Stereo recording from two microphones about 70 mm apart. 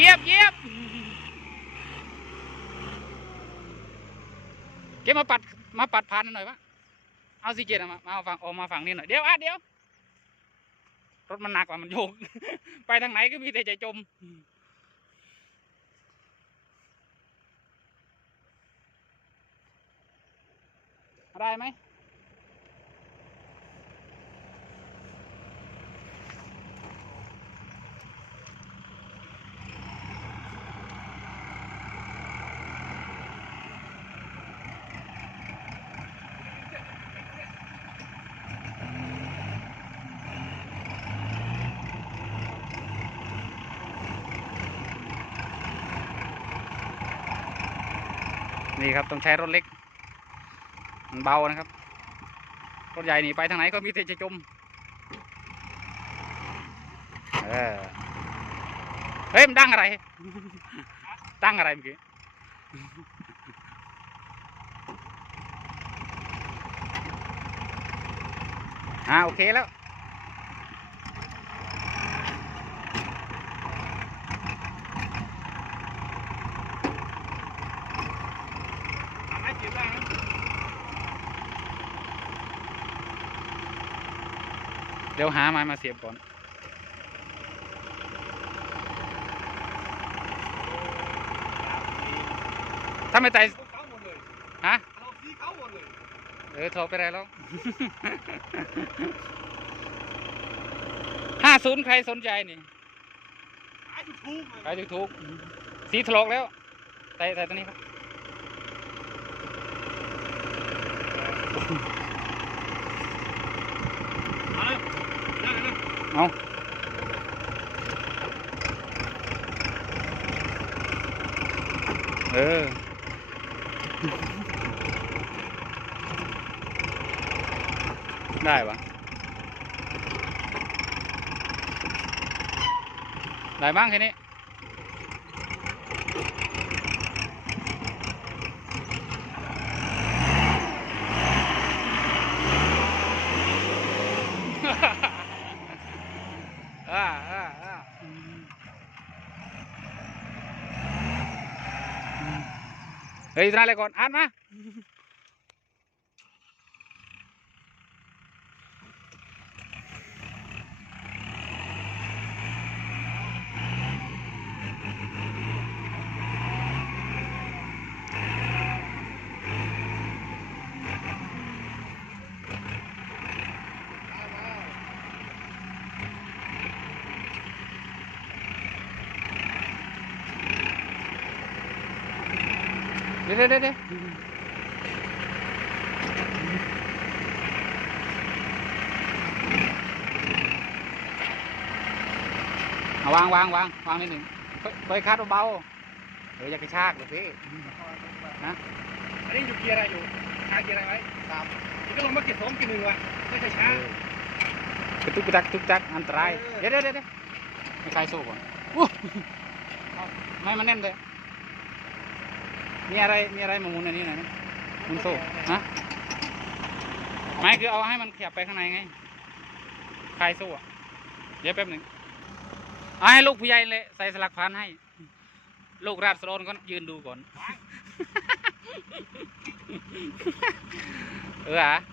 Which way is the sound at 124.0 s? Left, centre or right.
Centre.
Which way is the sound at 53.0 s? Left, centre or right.
Centre.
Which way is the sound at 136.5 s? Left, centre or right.
Right.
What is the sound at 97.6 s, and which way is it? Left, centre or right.
Speech, right.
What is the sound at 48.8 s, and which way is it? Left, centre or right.
Speech, right.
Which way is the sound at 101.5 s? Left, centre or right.
Centre.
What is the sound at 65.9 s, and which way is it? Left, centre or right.
Vehicle, centre.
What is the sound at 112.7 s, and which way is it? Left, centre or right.
Vehicle, centre.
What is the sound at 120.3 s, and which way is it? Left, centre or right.
Vehicle, centre.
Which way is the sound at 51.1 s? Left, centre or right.
Right.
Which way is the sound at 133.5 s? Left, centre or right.
Right.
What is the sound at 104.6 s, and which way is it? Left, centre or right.
Speech, centre.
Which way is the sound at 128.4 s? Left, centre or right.
Right.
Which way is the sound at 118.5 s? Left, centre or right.
Right.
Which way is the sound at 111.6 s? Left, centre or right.
Centre.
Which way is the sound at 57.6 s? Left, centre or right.
Right.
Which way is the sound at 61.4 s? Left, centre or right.
Right.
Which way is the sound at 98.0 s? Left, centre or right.
Right.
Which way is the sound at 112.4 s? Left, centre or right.
Left.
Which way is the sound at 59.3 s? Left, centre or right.
Centre.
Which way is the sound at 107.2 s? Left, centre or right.
Right.